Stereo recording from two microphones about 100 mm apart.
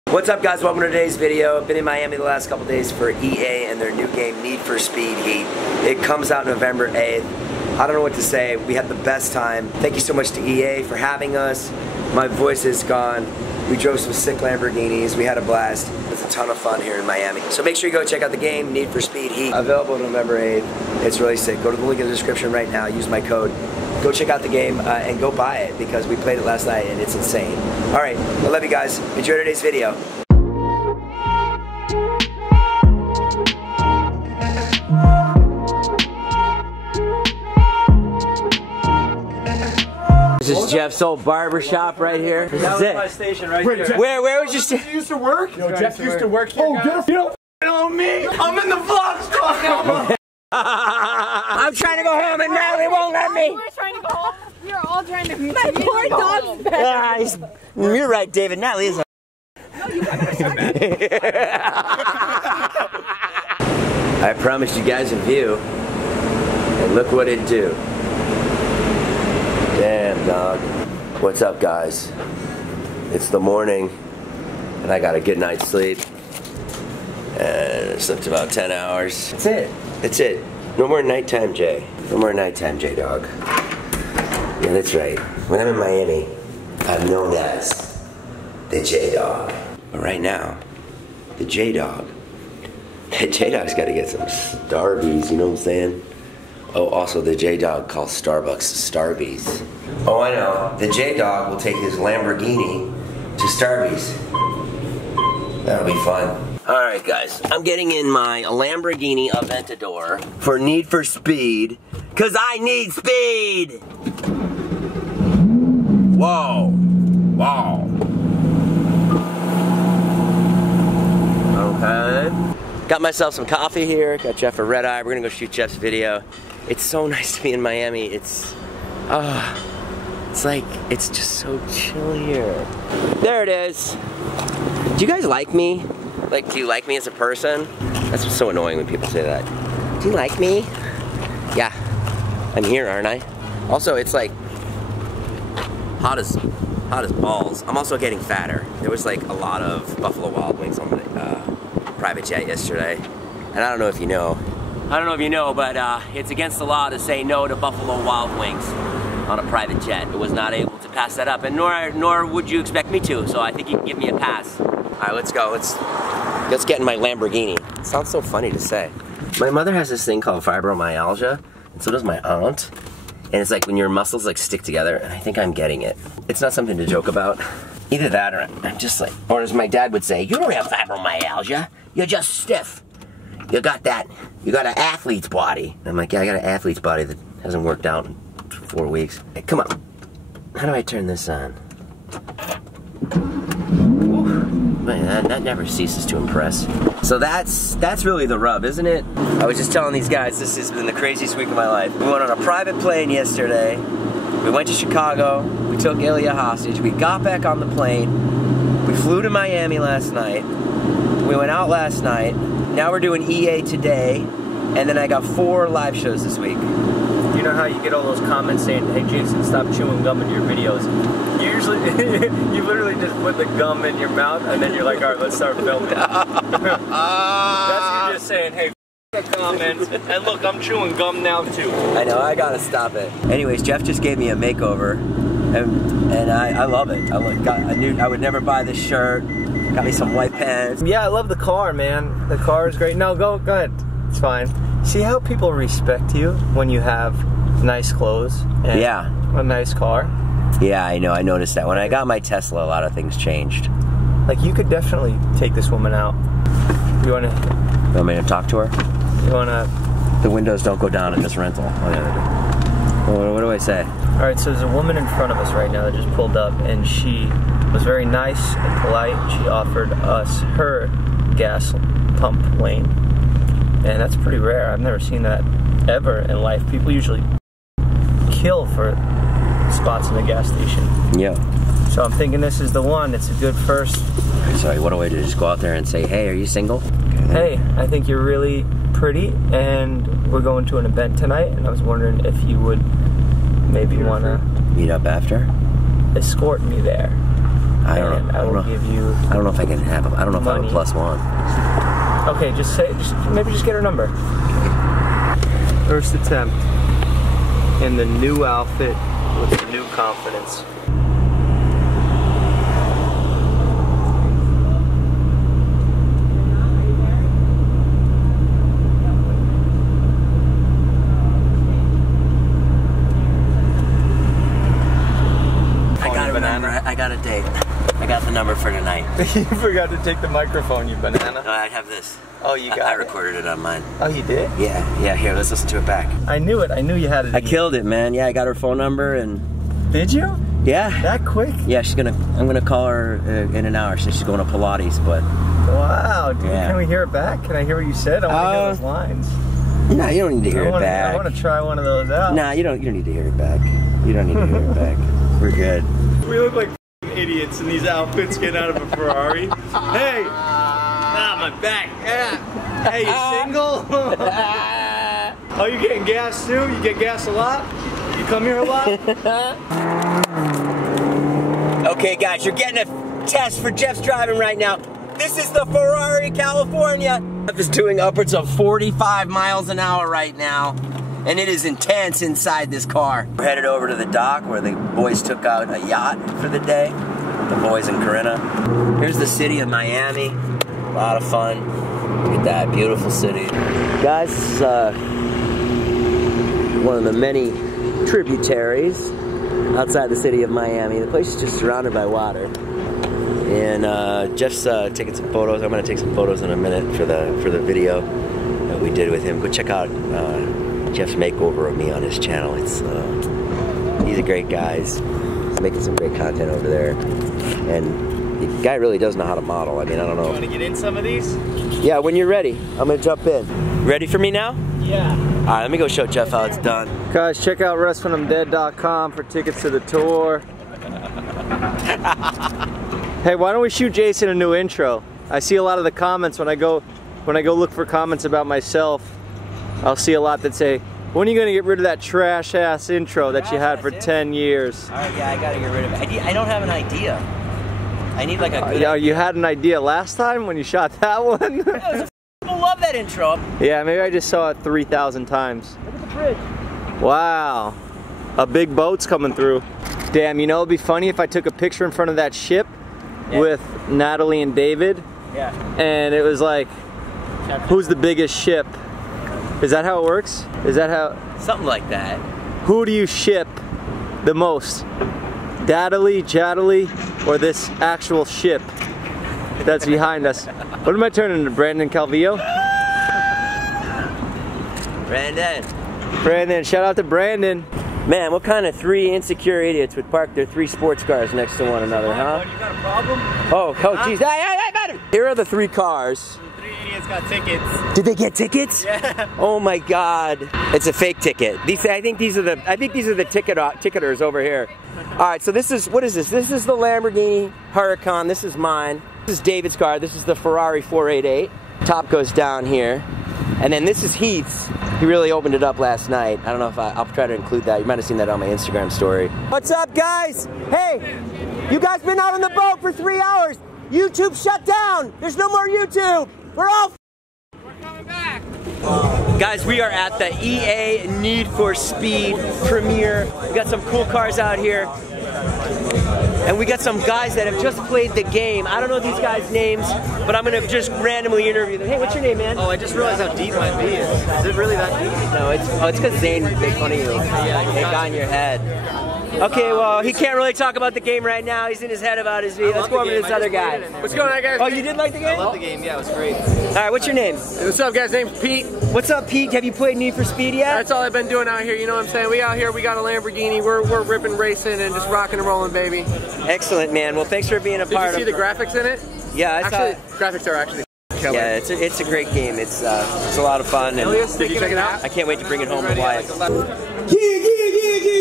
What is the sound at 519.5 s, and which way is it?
Speech, 40° left (ahead or behind).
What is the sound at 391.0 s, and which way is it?
Speech, centre (ahead or behind).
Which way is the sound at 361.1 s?
5° left (ahead or behind).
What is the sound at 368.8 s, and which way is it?
Speech, 45° left (ahead or behind).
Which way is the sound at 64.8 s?
5° right (ahead or behind).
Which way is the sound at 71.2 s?
15° left (ahead or behind).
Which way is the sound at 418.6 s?
5° right (ahead or behind).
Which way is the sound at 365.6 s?
10° left (ahead or behind).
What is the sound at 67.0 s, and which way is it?
A man's voice, 5° right (ahead or behind).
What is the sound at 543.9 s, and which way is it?
Speech, 15° right (ahead or behind).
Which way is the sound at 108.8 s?
Centre (ahead or behind).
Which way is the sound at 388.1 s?
10° right (ahead or behind).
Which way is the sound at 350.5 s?
10° left (ahead or behind).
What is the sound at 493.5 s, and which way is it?
Speech, 15° right (ahead or behind).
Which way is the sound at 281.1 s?
10° right (ahead or behind).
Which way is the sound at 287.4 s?
20° left (ahead or behind).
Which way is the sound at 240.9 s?
20° left (ahead or behind).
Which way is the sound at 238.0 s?
5° right (ahead or behind).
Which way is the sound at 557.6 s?
15° right (ahead or behind).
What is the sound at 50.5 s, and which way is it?
A man's voice, centre (ahead or behind).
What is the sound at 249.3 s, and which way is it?
Speech, 20° left (ahead or behind).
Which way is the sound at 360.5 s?
50° left (ahead or behind).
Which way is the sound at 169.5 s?
Centre (ahead or behind).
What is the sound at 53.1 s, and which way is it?
Speech, 15° left (ahead or behind).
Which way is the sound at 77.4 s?
Centre (ahead or behind).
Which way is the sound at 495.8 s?
45° right (ahead or behind).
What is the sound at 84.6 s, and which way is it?
Speech, 15° right (ahead or behind).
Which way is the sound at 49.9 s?
15° left (ahead or behind).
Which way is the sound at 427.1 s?
15° right (ahead or behind).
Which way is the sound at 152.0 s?
Centre (ahead or behind).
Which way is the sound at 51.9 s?
30° left (ahead or behind).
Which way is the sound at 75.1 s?
15° left (ahead or behind).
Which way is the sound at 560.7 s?
15° right (ahead or behind).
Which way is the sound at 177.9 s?
5° left (ahead or behind).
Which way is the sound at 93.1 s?
10° right (ahead or behind).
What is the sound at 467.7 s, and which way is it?
Speech, 5° right (ahead or behind).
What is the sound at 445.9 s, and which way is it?
Speech, 5° left (ahead or behind).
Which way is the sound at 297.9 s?
Centre (ahead or behind).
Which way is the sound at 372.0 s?
Centre (ahead or behind).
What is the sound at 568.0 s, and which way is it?
Speech, 10° right (ahead or behind).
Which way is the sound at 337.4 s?
5° right (ahead or behind).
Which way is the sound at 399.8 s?
25° right (ahead or behind).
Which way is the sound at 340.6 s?
10° right (ahead or behind).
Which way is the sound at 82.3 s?
25° right (ahead or behind).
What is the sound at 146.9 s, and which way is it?
Speech, 5° left (ahead or behind).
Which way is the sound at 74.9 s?
Centre (ahead or behind).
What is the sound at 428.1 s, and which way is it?
Speech, 45° right (ahead or behind).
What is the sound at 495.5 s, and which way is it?
Speech, 30° right (ahead or behind).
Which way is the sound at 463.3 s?
5° right (ahead or behind).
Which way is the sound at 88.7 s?
Centre (ahead or behind).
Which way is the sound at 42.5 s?
25° right (ahead or behind).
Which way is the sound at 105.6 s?
Centre (ahead or behind).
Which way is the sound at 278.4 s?
20° left (ahead or behind).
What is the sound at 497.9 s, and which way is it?
Speech, 35° right (ahead or behind).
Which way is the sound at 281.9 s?
25° left (ahead or behind).